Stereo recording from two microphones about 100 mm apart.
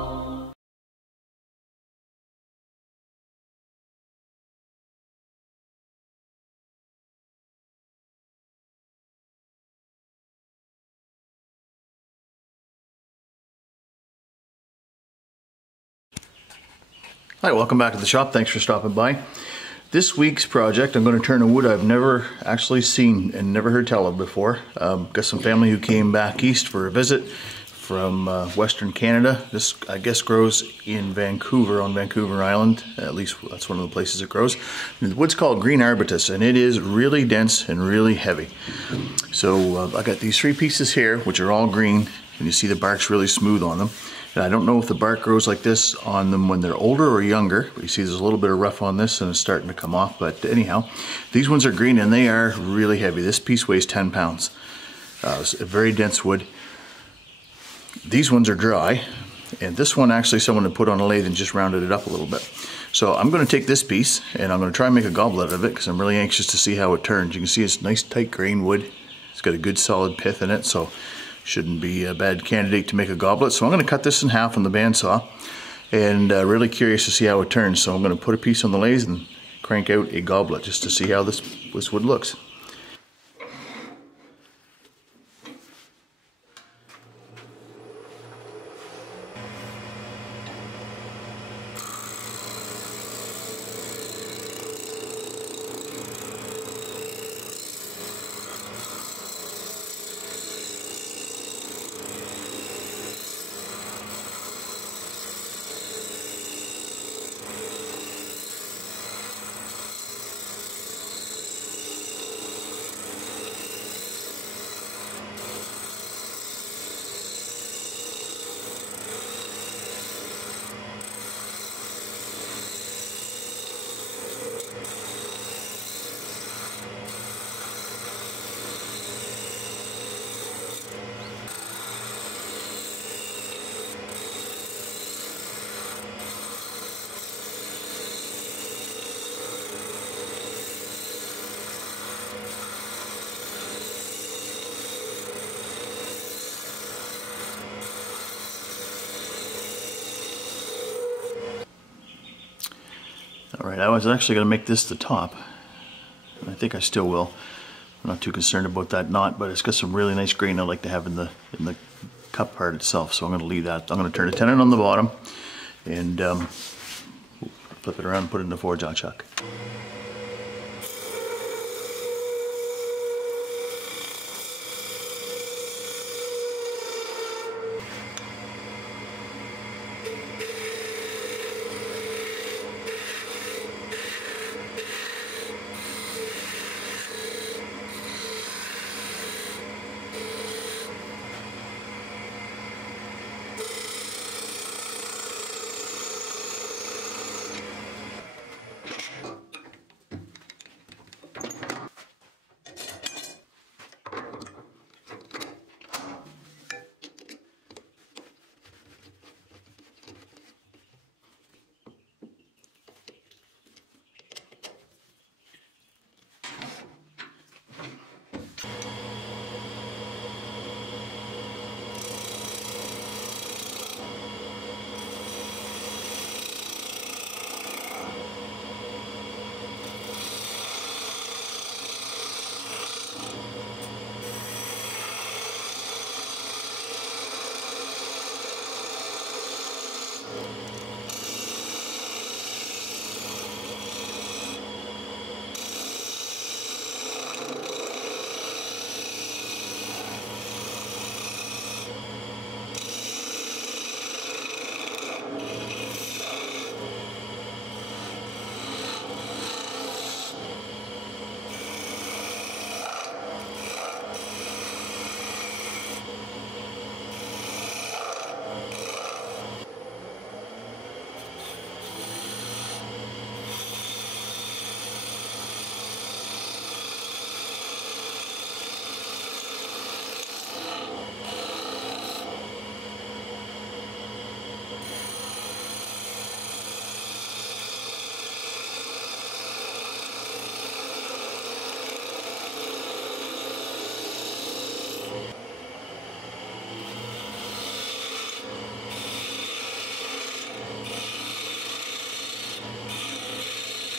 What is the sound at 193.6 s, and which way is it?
Tools, centre (ahead or behind).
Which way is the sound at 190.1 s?
10° right (ahead or behind).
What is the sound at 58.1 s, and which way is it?
Speech, centre (ahead or behind).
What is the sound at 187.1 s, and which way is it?
Rub, 10° right (ahead or behind).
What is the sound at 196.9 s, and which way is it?
Wood, 10° right (ahead or behind).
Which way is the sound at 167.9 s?
10° left (ahead or behind).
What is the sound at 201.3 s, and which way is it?
Door, 20° right (ahead or behind).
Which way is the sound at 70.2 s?
Centre (ahead or behind).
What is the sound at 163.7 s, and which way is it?
Speech, centre (ahead or behind).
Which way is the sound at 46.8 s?
5° right (ahead or behind).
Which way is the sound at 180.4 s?
15° right (ahead or behind).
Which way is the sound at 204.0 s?
10° left (ahead or behind).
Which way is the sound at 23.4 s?
Centre (ahead or behind).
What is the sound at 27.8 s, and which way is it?
Speech, 10° left (ahead or behind).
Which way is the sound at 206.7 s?
Centre (ahead or behind).